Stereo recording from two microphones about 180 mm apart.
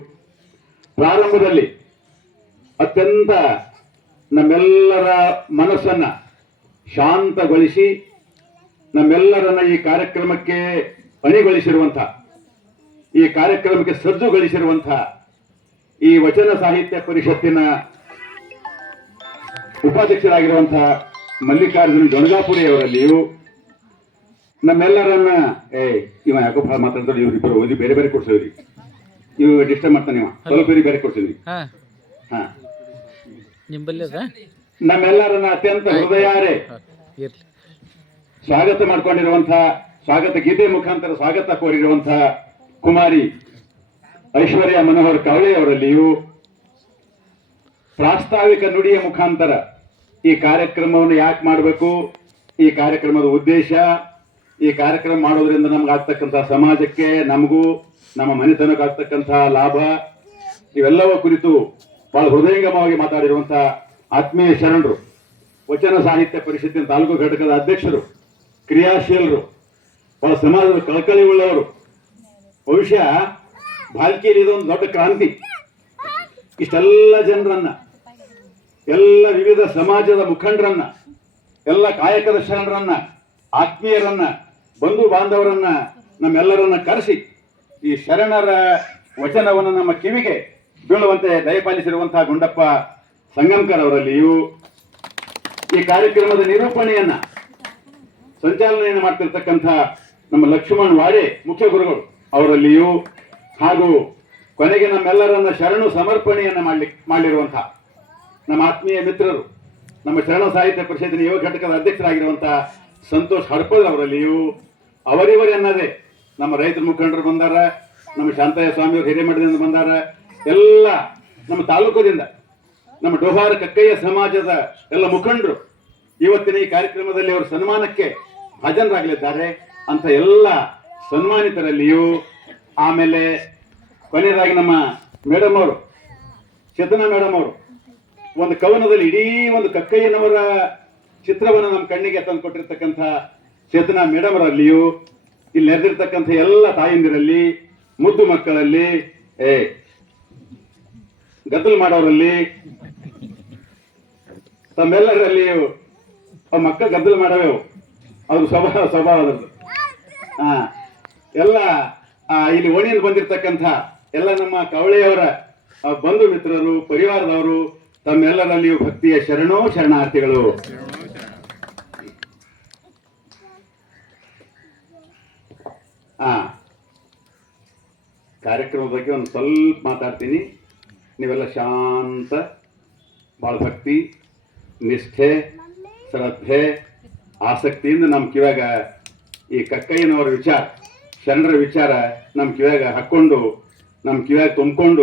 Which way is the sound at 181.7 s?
55° left (ahead or behind).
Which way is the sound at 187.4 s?
50° left (ahead or behind).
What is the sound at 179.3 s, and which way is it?
Speech, 45° left (ahead or behind).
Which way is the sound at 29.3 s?
60° left (ahead or behind).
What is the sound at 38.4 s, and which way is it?
A man's voice, 65° left (ahead or behind).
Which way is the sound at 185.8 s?
50° left (ahead or behind).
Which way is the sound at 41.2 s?
65° left (ahead or behind).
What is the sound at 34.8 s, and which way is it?
A man's voice, 60° left (ahead or behind).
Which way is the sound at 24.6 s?
65° left (ahead or behind).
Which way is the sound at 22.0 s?
25° left (ahead or behind).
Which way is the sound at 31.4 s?
Centre (ahead or behind).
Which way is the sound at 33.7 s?
Centre (ahead or behind).